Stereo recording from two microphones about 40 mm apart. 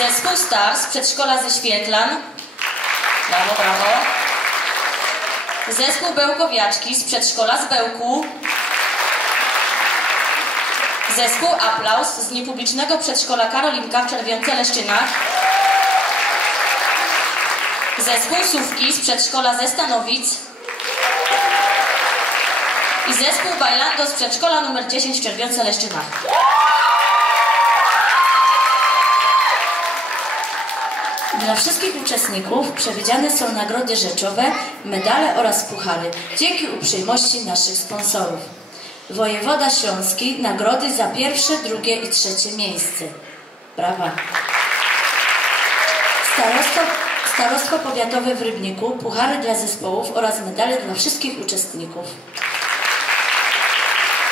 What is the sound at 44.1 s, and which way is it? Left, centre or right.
Applause, centre.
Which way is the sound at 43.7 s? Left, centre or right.
Centre.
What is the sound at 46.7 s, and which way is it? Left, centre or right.
Applause, left.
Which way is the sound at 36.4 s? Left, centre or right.
Centre.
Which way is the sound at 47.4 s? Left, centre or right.
Left.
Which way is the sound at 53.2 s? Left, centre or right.
Centre.